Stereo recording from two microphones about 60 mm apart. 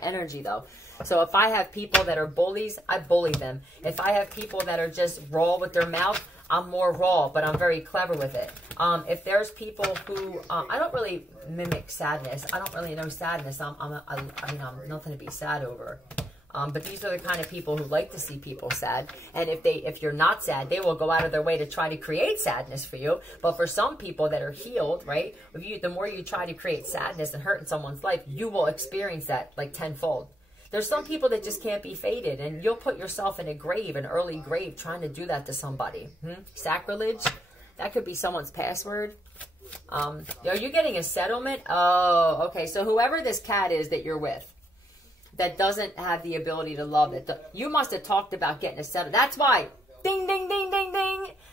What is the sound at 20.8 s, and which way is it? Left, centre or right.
A woman's voice, left.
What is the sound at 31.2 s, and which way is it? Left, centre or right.
A woman's voice, left.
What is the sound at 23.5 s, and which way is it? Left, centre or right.
A woman's voice, left.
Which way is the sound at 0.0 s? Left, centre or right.
Left.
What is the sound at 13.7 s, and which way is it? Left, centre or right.
Speech, centre.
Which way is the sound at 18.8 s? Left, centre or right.
Left.